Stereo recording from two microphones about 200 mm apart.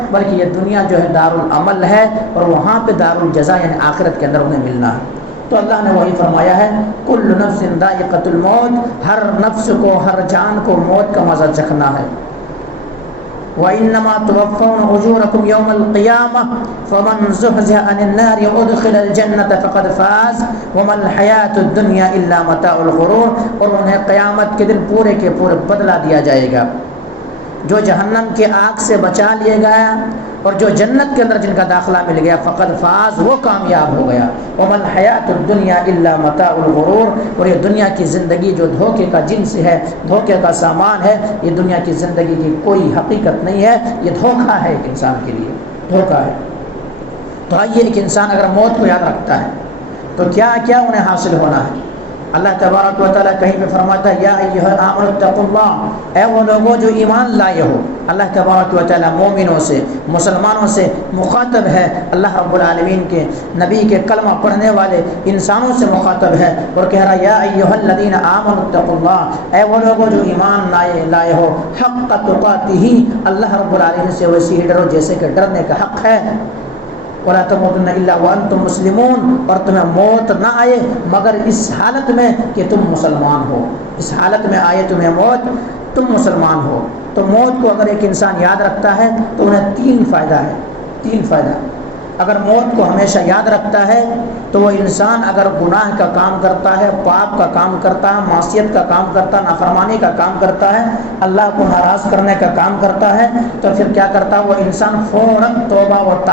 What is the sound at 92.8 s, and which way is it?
A man's voice, 55° left (ahead or behind).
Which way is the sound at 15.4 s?
60° left (ahead or behind).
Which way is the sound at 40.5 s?
55° left (ahead or behind).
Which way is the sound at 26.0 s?
55° left (ahead or behind).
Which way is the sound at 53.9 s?
55° left (ahead or behind).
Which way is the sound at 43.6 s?
55° left (ahead or behind).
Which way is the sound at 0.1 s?
55° left (ahead or behind).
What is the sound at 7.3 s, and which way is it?
Speech, 55° left (ahead or behind).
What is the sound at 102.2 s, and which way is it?
A man's voice, 50° left (ahead or behind).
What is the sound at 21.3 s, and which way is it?
A man's voice, 60° left (ahead or behind).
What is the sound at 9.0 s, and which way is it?
Speech, 60° left (ahead or behind).